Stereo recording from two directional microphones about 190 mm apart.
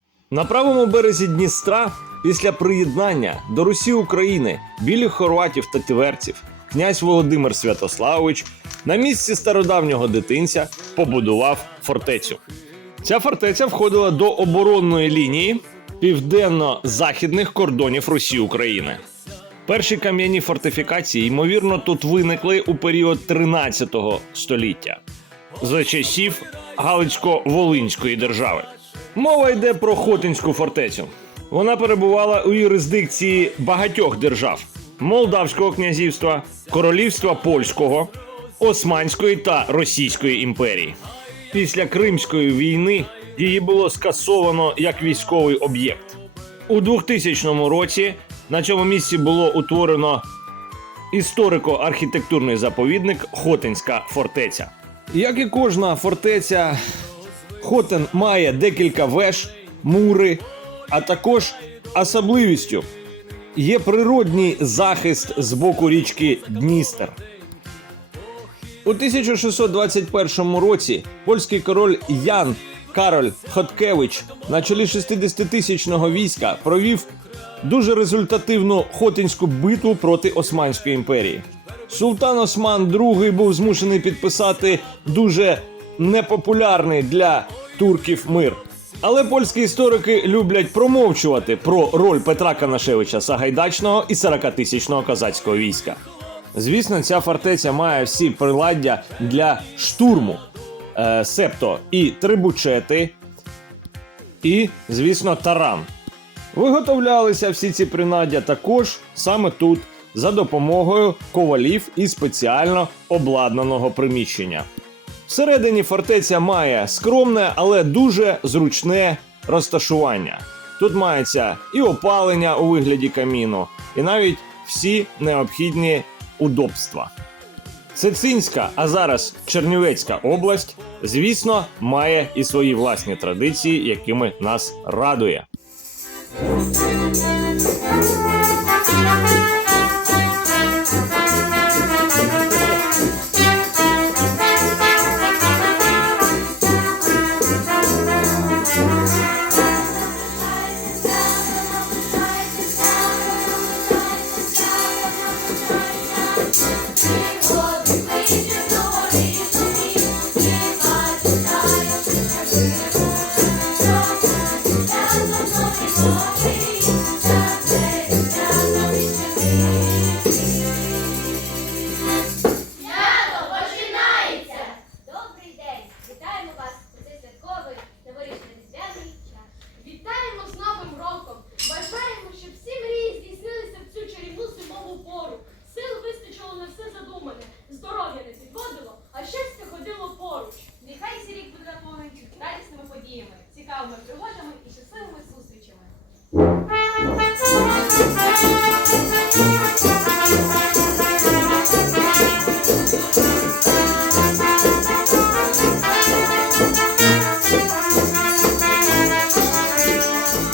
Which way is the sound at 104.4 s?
35° right (ahead or behind).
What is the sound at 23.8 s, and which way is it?
Speech, 30° right (ahead or behind).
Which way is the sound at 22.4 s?
40° right (ahead or behind).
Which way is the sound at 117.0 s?
30° right (ahead or behind).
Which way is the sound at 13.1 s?
35° right (ahead or behind).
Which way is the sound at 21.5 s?
30° right (ahead or behind).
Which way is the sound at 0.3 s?
35° right (ahead or behind).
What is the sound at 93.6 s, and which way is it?
Speech, 30° right (ahead or behind).